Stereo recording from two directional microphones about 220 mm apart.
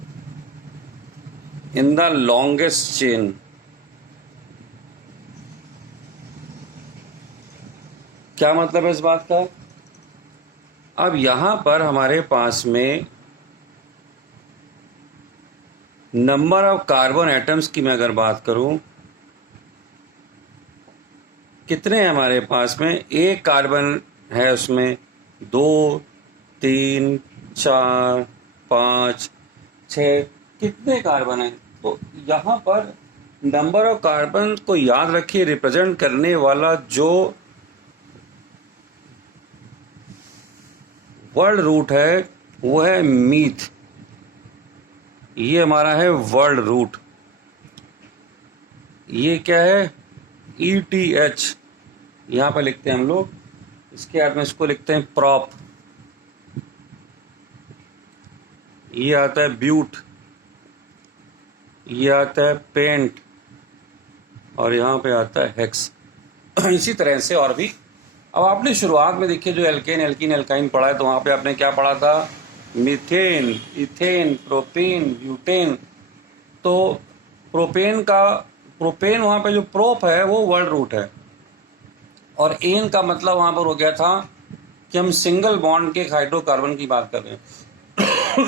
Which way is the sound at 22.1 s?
40° right (ahead or behind).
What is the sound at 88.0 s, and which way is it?
Cough, 35° right (ahead or behind).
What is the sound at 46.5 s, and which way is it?
Speech, 40° right (ahead or behind).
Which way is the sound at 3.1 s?
35° right (ahead or behind).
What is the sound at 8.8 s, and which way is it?
Speech, 40° right (ahead or behind).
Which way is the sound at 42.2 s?
40° right (ahead or behind).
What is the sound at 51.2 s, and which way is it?
A man's voice, 40° right (ahead or behind).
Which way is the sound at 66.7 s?
15° right (ahead or behind).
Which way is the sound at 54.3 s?
40° right (ahead or behind).